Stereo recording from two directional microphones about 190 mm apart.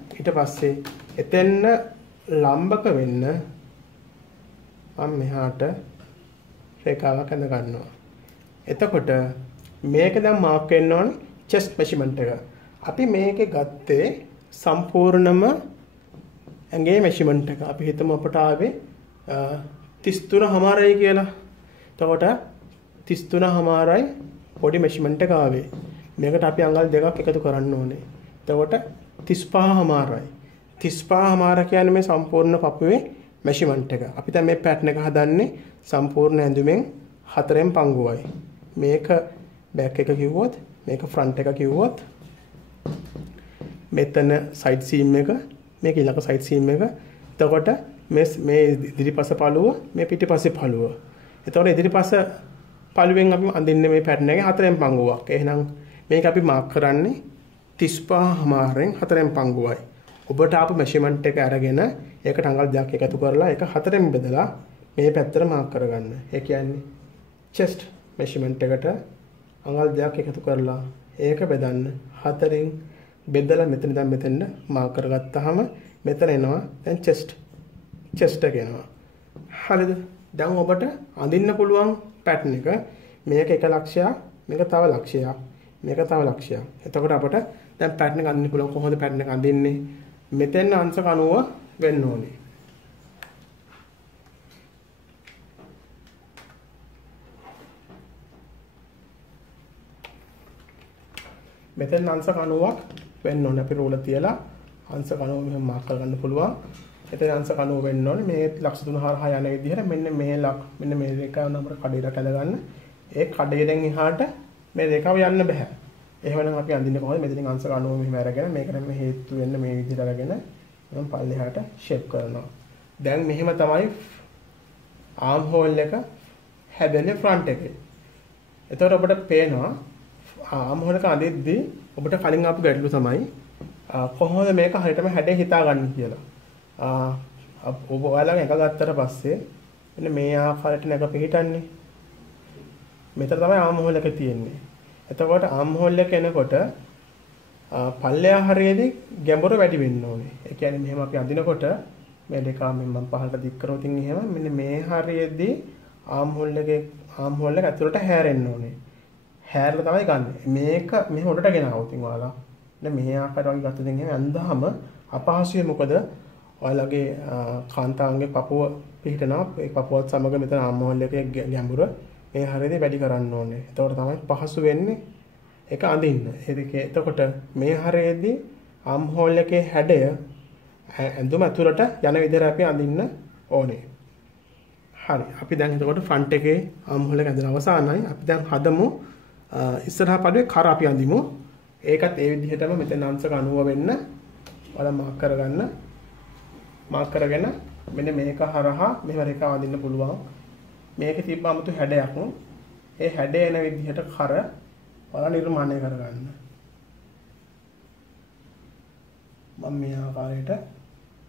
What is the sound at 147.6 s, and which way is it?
A man's voice, 45° left (ahead or behind).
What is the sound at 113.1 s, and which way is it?
Speech, 40° left (ahead or behind).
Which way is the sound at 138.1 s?
45° left (ahead or behind).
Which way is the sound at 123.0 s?
45° left (ahead or behind).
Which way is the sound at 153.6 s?
40° left (ahead or behind).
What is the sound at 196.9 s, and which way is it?
Speech, 45° left (ahead or behind).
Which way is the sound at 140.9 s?
40° left (ahead or behind).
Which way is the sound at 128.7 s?
45° left (ahead or behind).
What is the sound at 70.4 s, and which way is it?
Speech, 45° left (ahead or behind).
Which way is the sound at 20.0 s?
45° left (ahead or behind).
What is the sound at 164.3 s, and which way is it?
Speech, 35° left (ahead or behind).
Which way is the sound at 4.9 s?
55° left (ahead or behind).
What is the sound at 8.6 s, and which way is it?
Speech, 50° left (ahead or behind).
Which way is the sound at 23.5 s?
50° left (ahead or behind).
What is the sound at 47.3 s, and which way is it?
Speech, 50° left (ahead or behind).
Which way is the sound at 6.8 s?
50° left (ahead or behind).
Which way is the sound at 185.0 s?
50° left (ahead or behind).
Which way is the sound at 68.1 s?
45° left (ahead or behind).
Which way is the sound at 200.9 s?
45° left (ahead or behind).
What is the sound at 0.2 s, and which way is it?
Speech, 50° left (ahead or behind).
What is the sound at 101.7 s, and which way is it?
Speech, 45° left (ahead or behind).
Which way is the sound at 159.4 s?
40° left (ahead or behind).